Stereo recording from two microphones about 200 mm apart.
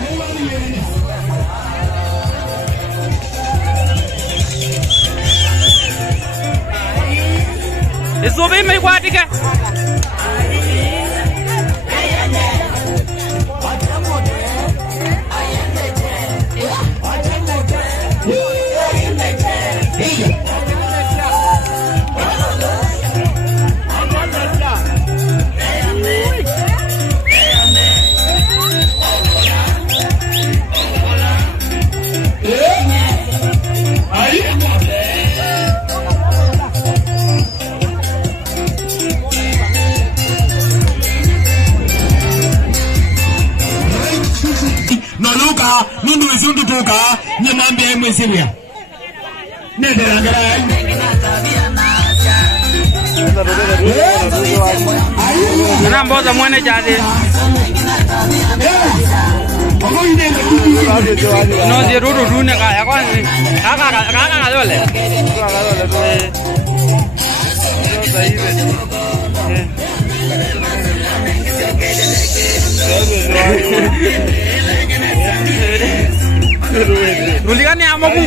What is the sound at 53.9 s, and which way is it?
Speech, 30° left (ahead or behind).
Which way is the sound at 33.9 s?
60° right (ahead or behind).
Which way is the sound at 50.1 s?
35° left (ahead or behind).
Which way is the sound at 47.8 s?
35° left (ahead or behind).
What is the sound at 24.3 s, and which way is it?
Music, 35° right (ahead or behind).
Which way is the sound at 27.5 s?
65° right (ahead or behind).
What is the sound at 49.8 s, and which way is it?
A man's voice, 50° left (ahead or behind).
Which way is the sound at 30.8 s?
55° right (ahead or behind).